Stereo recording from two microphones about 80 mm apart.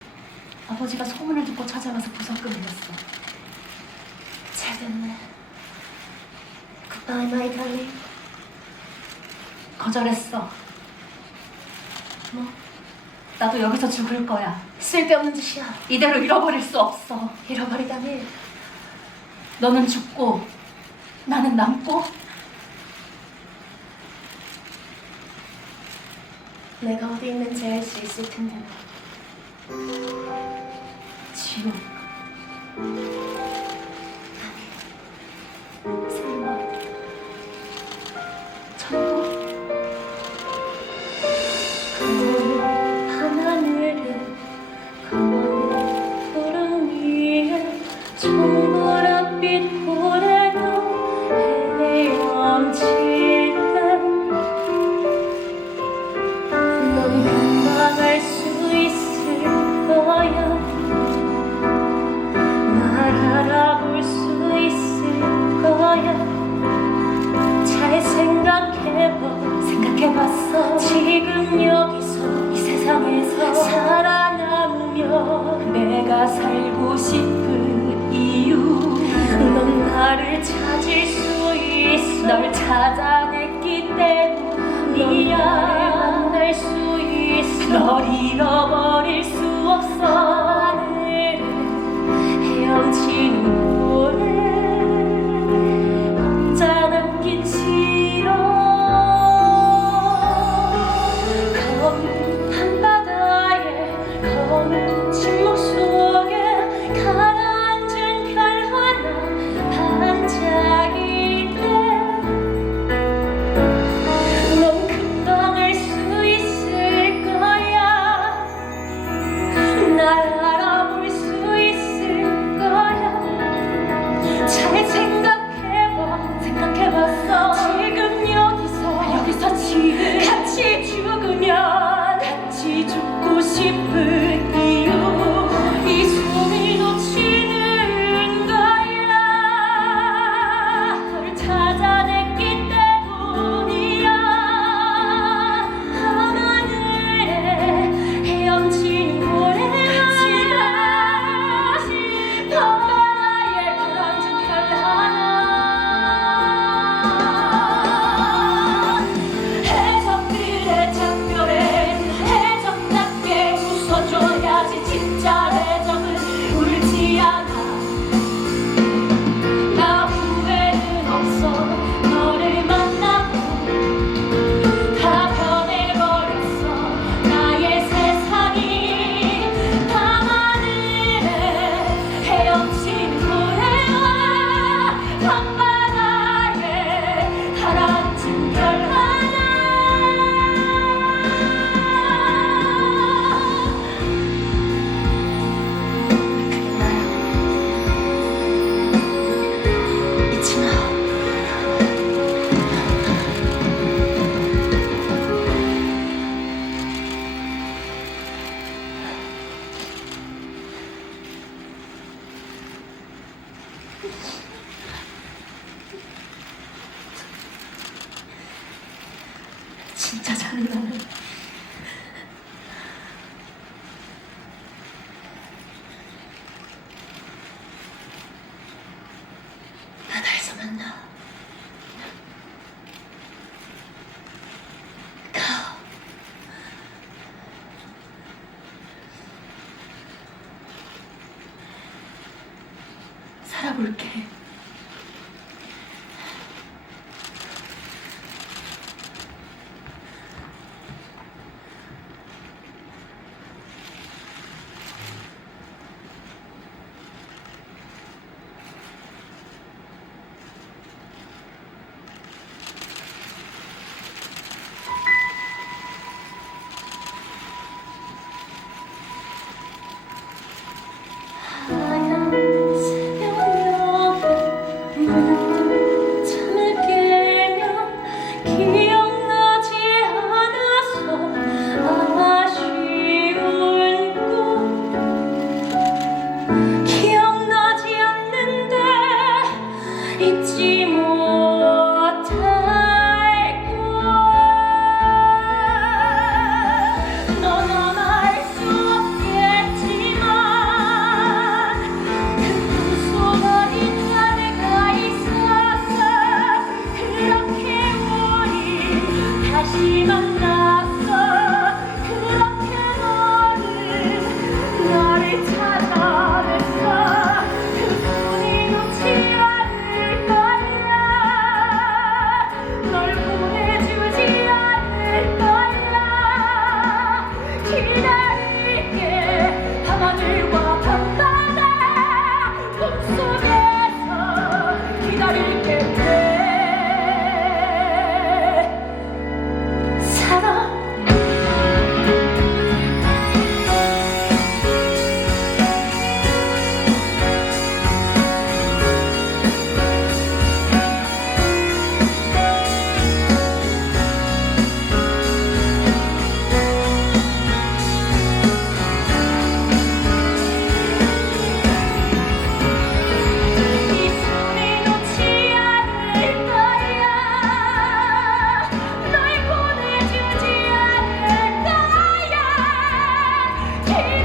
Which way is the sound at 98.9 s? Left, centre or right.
Centre.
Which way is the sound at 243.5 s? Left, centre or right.
Centre.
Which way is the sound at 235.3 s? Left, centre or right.
Centre.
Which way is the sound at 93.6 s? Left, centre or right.
Left.